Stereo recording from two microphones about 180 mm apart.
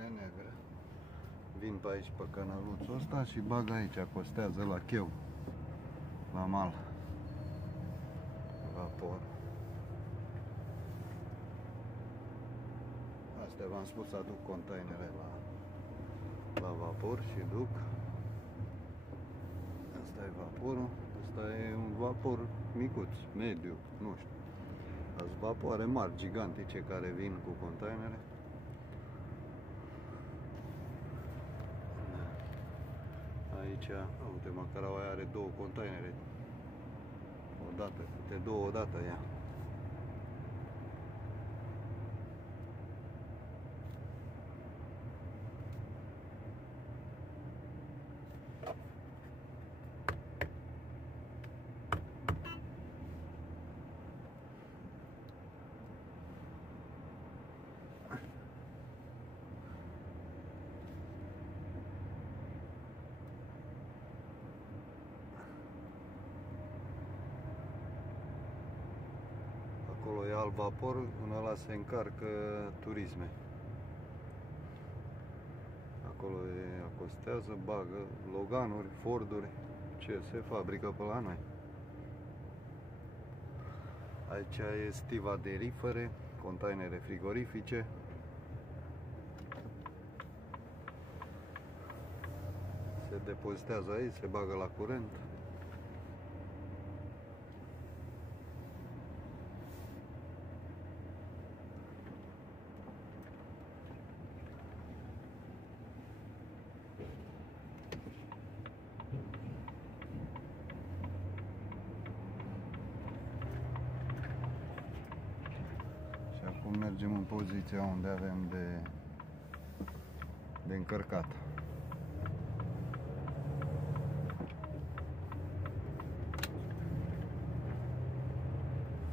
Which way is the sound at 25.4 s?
20° right (ahead or behind).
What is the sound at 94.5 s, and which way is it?
Speech, 5° right (ahead or behind).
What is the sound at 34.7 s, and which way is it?
Speech, 15° right (ahead or behind).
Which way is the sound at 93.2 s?
20° right (ahead or behind).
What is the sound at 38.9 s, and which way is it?
Speech, 15° right (ahead or behind).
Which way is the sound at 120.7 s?
10° right (ahead or behind).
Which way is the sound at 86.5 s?
10° right (ahead or behind).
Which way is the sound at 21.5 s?
20° right (ahead or behind).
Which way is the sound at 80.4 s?
15° right (ahead or behind).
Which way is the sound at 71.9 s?
Centre (ahead or behind).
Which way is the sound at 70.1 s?
20° right (ahead or behind).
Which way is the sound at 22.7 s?
5° right (ahead or behind).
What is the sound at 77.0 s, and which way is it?
Speech, 15° right (ahead or behind).